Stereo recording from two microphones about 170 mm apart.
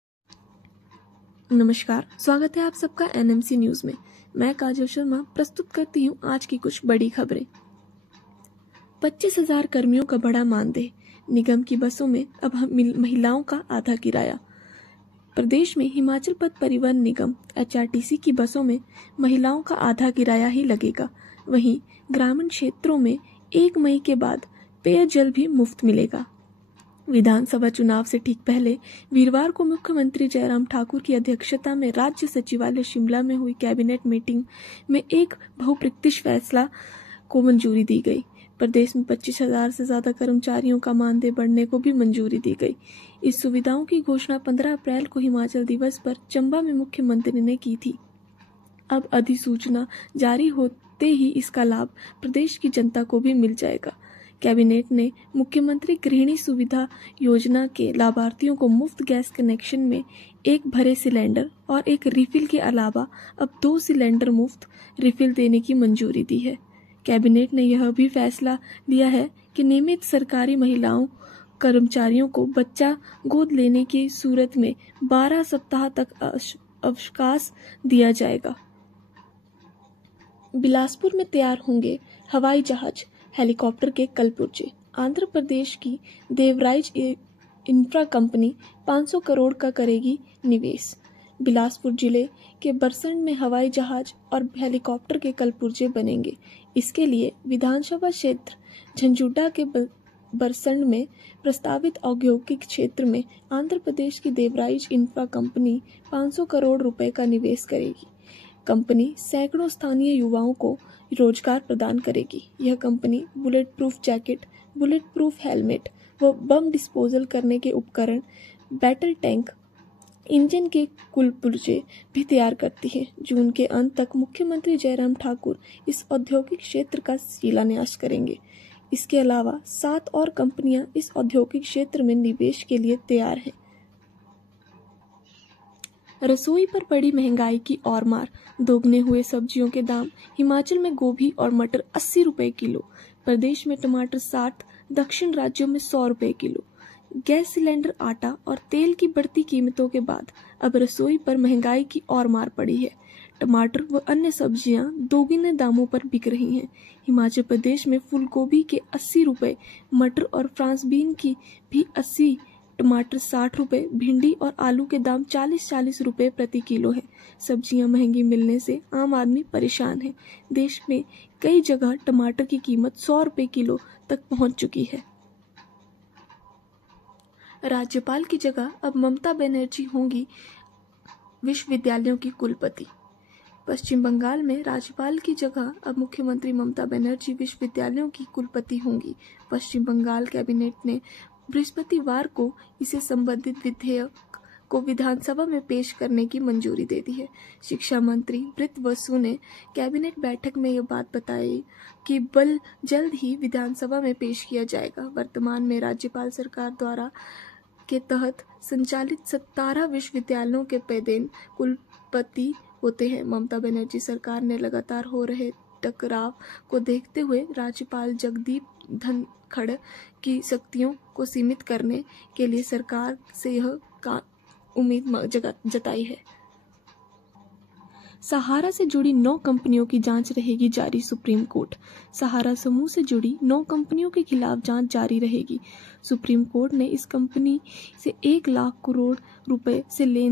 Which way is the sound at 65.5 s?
40° left (ahead or behind).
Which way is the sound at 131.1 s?
35° left (ahead or behind).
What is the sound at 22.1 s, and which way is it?
A woman's voice, 35° left (ahead or behind).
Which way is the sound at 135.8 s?
35° left (ahead or behind).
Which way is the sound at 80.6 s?
30° left (ahead or behind).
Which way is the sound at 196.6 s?
50° left (ahead or behind).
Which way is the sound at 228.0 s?
35° left (ahead or behind).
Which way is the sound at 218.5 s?
55° left (ahead or behind).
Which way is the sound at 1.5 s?
45° left (ahead or behind).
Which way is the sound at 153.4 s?
50° left (ahead or behind).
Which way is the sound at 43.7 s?
35° left (ahead or behind).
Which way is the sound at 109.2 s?
30° left (ahead or behind).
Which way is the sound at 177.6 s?
45° left (ahead or behind).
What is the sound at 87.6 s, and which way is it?
A woman's voice, 30° left (ahead or behind).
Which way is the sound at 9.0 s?
30° left (ahead or behind).